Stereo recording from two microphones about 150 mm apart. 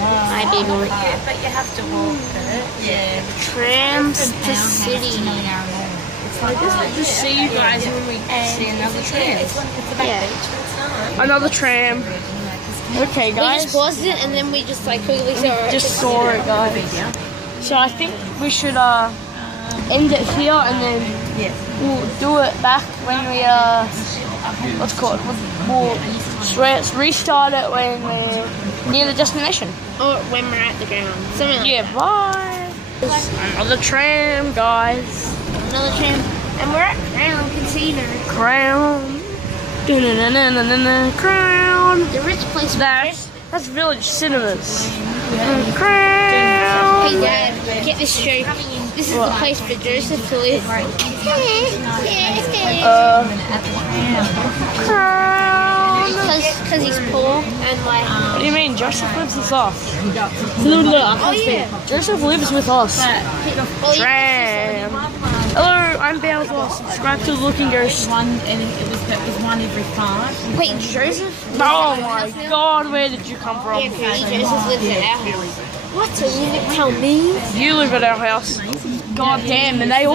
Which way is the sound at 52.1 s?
60° right (ahead or behind).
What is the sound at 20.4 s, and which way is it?
Speech, 35° left (ahead or behind).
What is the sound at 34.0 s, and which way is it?
Speech, 10° right (ahead or behind).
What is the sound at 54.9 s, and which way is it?
Cat, 10° left (ahead or behind).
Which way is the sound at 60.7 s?
40° left (ahead or behind).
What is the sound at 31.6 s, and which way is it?
Speech, 5° left (ahead or behind).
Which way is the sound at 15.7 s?
30° left (ahead or behind).